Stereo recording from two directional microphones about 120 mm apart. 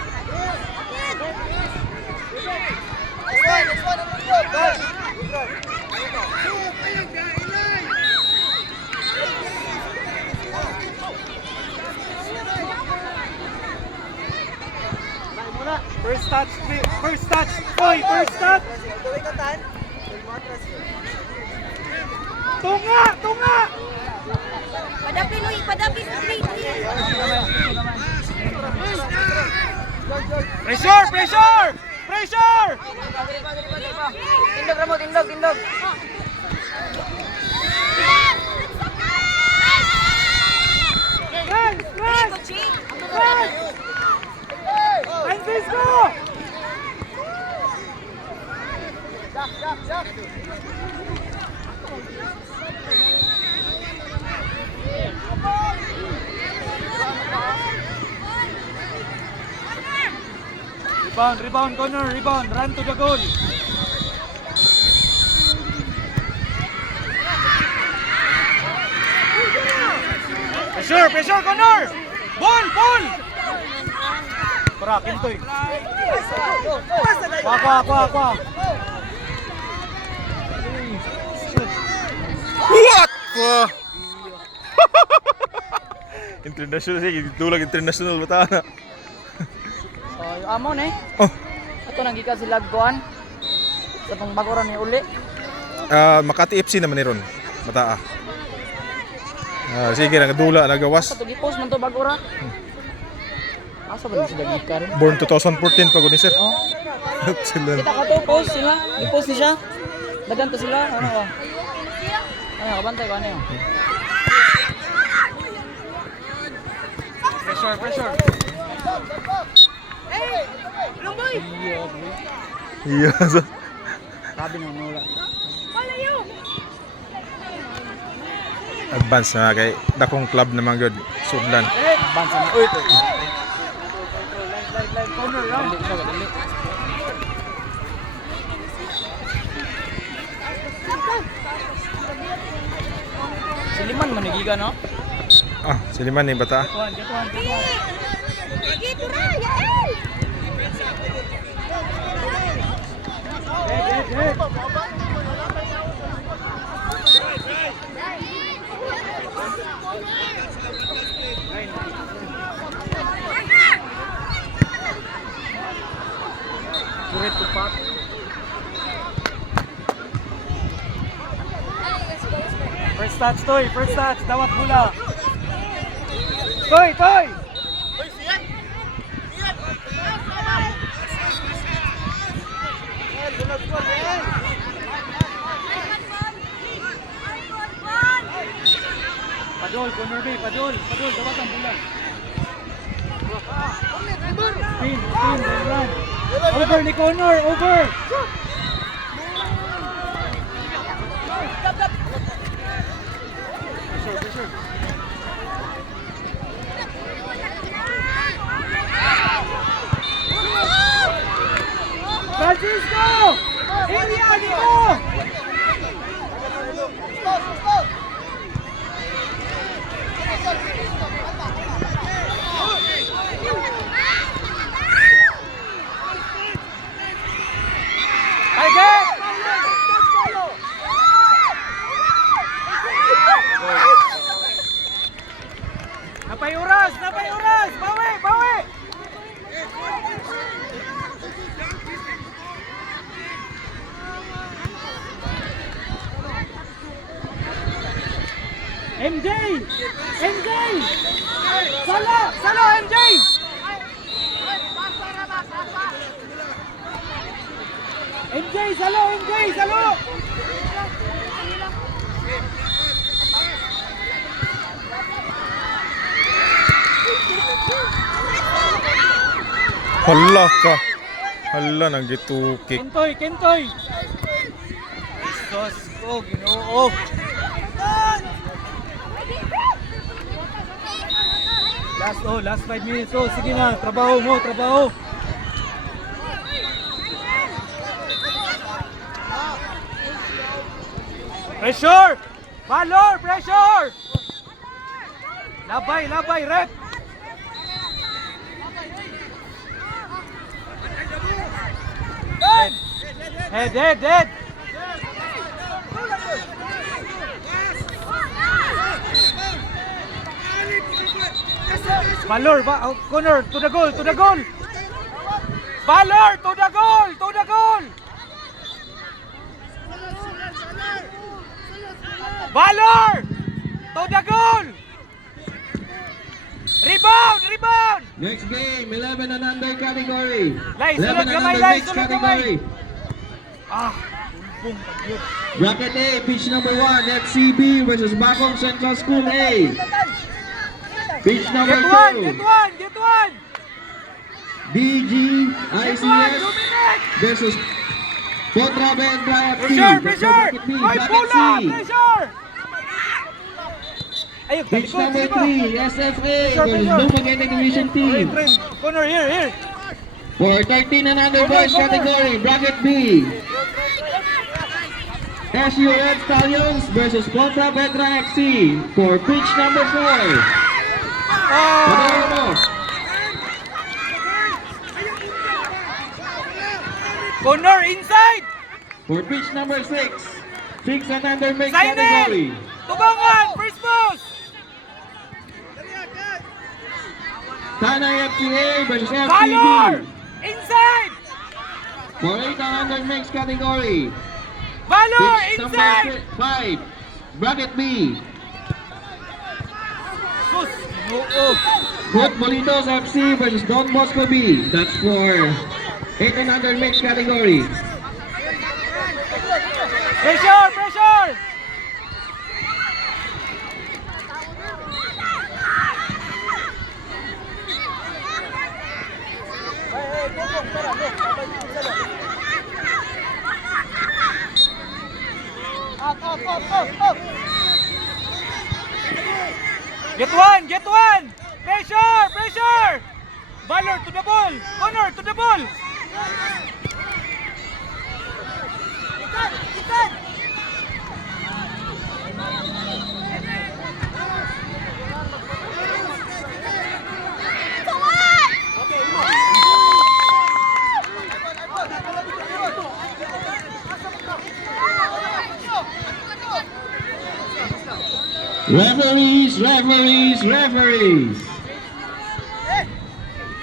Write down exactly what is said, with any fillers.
First touch, first touch, boy, first touch. Tunga, tunga. Padapin, Uy, padapin, please. Pressure, pressure, pressure. Tindog, Ramo, tindog, tindog. Run, run, run. Francisco! Jack, Jack, Jack! Rebound, rebound, corner, rebound, run to the goal. Pressure, pressure, corner! Ball, ball! Kurak, Intoy. Kuha, kuha, kuha, kuha. What? International siya, tulang international bata na. So, amo na eh. Ito nagika sila Guan. Sa itong baguran ni Uli. Uh, Makati F C naman ni Ron. Bata ah. Uh, sige, nagadula, nagawas. Ito gipos man ito bagura. Hmm. Asa ba sila gikan? Born twenty fourteen pagod ni sir. Oh. Kita ka to post sila, i-post ni siya. Dagan to sila, ano ba? Ano kabantay ko ano yun? Pressure, pressure. Hey! Lumboy! Iya, sa. Sabi nga nula. Palayo! Advance na kay dakong club naman good. Sudlan. Advance na. Uy, ito. Corner run. Siliman manigiga no? Ah, Siliman ni bata. Tuan, tuan, tuan. Gitu ra, ya el. Sulit tepat. First touch, Toy. First touch. Dawat bola. Toy, Toy. Toy, siap. Siap. Padol, corner B. Padol. Padol, dawat ang bola. Spin, spin, run. Over ni corner, over. Pressure, pressure. Francisco! Area mo! Stop, stop. Napay oras! Napay oras! Bawi! Bawi! M J! M J! Salo! Salo M J! M J! Salo! M J! Salo! Hala ka! Hala, nagditukik. Kentoy! Kentoy! Sos ko! Ginoo! Last oh, last five minutes oh, sige na, trabaho mo, trabaho. Pressure! Valor, pressure! Labay, labay, rep! Head, head, head! Valor, ba, oh, corner, to the goal, to the goal. Valor, to the goal, to the goal. Valor, to the goal. Rebound, rebound. Next game, eleven and under category. Lay, sunod kamay, lay, sunod kamay. Ah, boom, good. Bracket A, pitch number one, F C B versus Bacong Central School A. Pitch number get one, two. Get one, get one. D G I C S versus Potraben Bracket B. Pressure, pressure. Ay, pula, pressure. Ayun, pitch number three, S F A versus Lumaguete Division Team. Corner, here, here. For thirteen and under boys category, Bracket B. S U Red Stallions versus Contra Vedra F C. For pitch number four. Oh. Corner inside. For pitch number six, six and under mix category. Tubangan, first post. Tanay F C A versus F C B. Valor inside. For eight and under mix category. Valor pitch inside. Number five, Bracket B. Sus. Oh, oh. Bolitos F C versus Don Bosco B. That's for eight and under mix category. Pressure, pressure. Up, up, up, up, up. Get one, get one! Pressure, pressure! Valor to the ball! Honor to the ball! Referees, referees, referees.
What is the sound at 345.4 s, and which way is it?
Speech, 35° right (ahead or behind).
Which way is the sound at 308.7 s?
15° right (ahead or behind).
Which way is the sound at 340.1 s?
25° left (ahead or behind).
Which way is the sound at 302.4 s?
30° left (ahead or behind).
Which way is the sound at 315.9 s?
10° right (ahead or behind).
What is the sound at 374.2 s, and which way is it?
Run, 20° right (ahead or behind).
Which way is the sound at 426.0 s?
35° left (ahead or behind).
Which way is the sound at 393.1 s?
50° left (ahead or behind).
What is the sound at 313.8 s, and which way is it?
Speech, 5° left (ahead or behind).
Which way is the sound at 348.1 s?
40° left (ahead or behind).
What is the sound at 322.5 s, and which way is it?
Speech, 10° right (ahead or behind).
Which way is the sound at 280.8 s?
Centre (ahead or behind).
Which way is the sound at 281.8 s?
35° left (ahead or behind).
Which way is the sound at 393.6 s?
35° left (ahead or behind).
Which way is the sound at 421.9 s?
15° right (ahead or behind).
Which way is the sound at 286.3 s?
10° right (ahead or behind).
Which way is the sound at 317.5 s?
10° right (ahead or behind).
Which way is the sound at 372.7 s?
5° right (ahead or behind).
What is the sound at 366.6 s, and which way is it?
Speech, 25° right (ahead or behind).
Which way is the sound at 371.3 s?
15° right (ahead or behind).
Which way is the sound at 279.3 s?
15° right (ahead or behind).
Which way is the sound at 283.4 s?
40° left (ahead or behind).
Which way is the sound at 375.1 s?
20° right (ahead or behind).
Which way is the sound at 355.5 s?
45° left (ahead or behind).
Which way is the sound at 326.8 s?
15° right (ahead or behind).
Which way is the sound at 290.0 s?
30° left (ahead or behind).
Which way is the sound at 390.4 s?
15° right (ahead or behind).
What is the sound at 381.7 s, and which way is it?
A man's voice, 10° right (ahead or behind).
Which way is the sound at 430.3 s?
10° right (ahead or behind).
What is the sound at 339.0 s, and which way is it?
Speech, 35° left (ahead or behind).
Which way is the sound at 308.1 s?
5° right (ahead or behind).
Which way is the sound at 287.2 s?
40° left (ahead or behind).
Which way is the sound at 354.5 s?
60° right (ahead or behind).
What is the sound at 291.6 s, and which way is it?
Speech, 10° left (ahead or behind).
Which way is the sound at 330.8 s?
15° right (ahead or behind).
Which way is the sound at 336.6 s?
35° left (ahead or behind).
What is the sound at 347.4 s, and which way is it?
A man's voice, 40° left (ahead or behind).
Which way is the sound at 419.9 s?
25° left (ahead or behind).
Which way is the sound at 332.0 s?
45° left (ahead or behind).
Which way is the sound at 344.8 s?
40° left (ahead or behind).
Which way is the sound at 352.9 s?
5° left (ahead or behind).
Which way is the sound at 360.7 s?
45° left (ahead or behind).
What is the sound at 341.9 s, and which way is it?
A man's voice, 15° right (ahead or behind).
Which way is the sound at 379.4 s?
15° right (ahead or behind).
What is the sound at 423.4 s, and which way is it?
Honk, 15° right (ahead or behind).